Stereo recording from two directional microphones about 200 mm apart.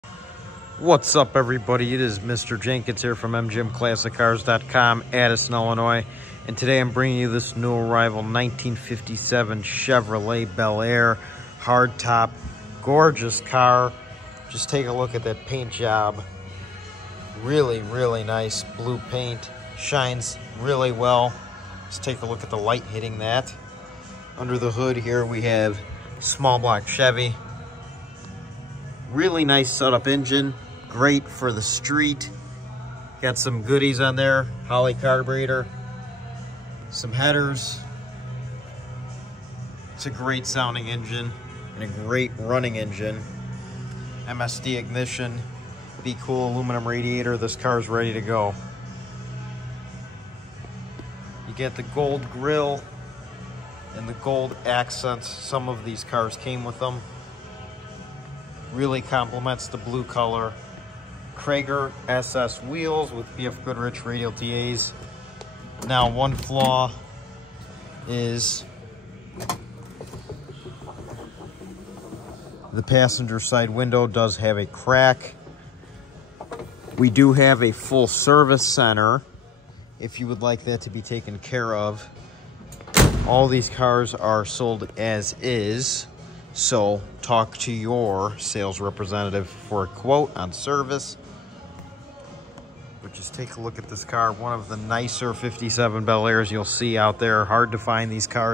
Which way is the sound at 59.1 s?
Centre (ahead or behind).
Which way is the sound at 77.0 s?
15° left (ahead or behind).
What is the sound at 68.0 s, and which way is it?
A man's voice, 5° left (ahead or behind).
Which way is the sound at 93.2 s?
15° right (ahead or behind).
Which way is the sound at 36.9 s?
20° right (ahead or behind).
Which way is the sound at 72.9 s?
15° left (ahead or behind).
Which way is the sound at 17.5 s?
Centre (ahead or behind).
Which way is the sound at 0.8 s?
5° right (ahead or behind).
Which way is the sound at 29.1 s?
5° right (ahead or behind).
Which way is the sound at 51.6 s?
5° right (ahead or behind).